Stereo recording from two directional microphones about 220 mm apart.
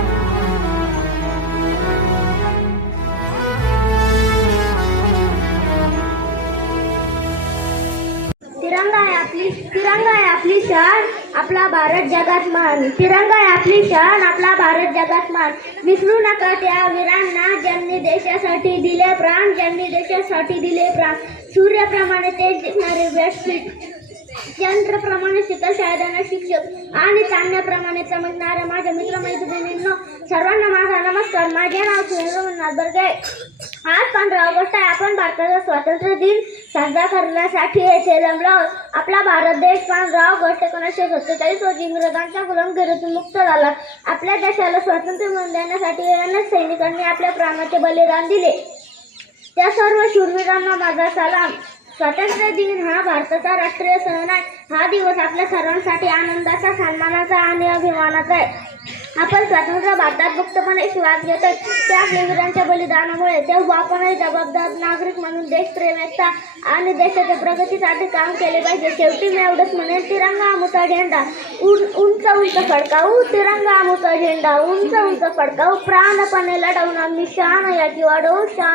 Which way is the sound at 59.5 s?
15° right (ahead or behind).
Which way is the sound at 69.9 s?
20° right (ahead or behind).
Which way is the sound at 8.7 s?
15° right (ahead or behind).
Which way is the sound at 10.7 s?
15° right (ahead or behind).